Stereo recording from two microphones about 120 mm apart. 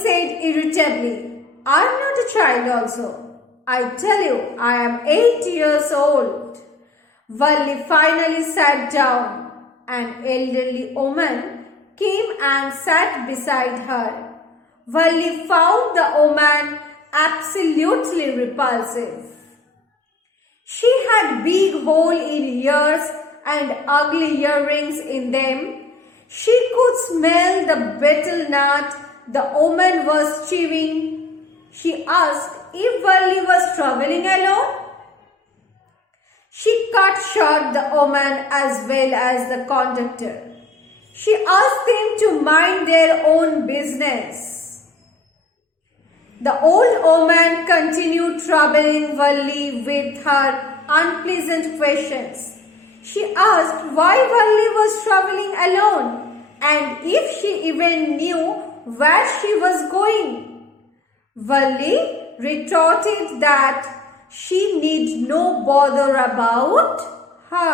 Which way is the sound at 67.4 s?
20° left (ahead or behind).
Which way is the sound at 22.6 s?
25° left (ahead or behind).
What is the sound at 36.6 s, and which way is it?
A woman's voice, 25° left (ahead or behind).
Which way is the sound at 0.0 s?
25° left (ahead or behind).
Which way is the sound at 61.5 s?
25° left (ahead or behind).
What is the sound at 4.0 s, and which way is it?
A woman's voice, 25° left (ahead or behind).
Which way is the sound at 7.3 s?
20° left (ahead or behind).